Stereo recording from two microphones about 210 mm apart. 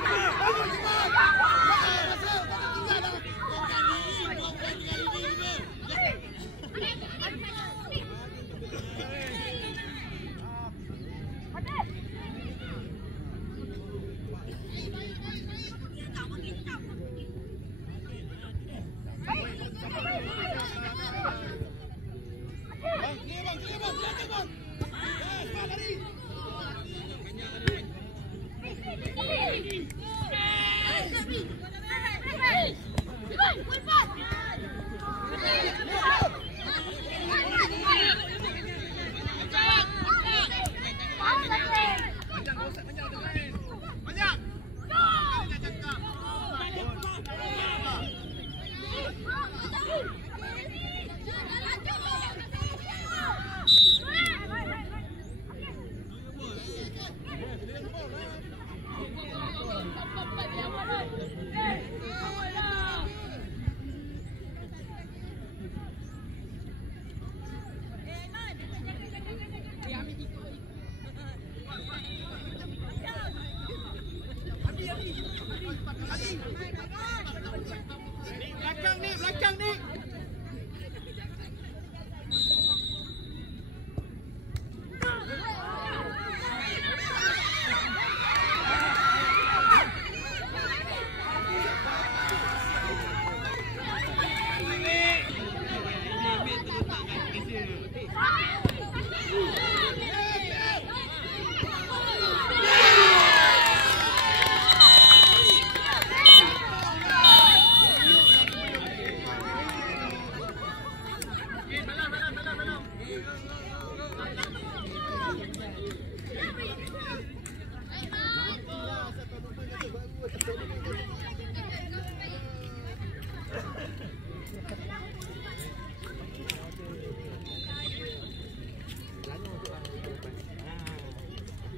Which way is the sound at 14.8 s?
20° left (ahead or behind).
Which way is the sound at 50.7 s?
25° right (ahead or behind).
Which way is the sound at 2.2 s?
20° left (ahead or behind).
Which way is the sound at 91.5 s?
55° right (ahead or behind).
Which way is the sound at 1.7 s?
20° left (ahead or behind).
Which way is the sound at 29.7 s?
40° right (ahead or behind).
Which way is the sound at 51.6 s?
40° right (ahead or behind).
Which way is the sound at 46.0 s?
40° right (ahead or behind).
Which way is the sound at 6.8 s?
45° right (ahead or behind).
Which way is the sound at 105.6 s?
55° right (ahead or behind).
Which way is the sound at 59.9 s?
20° right (ahead or behind).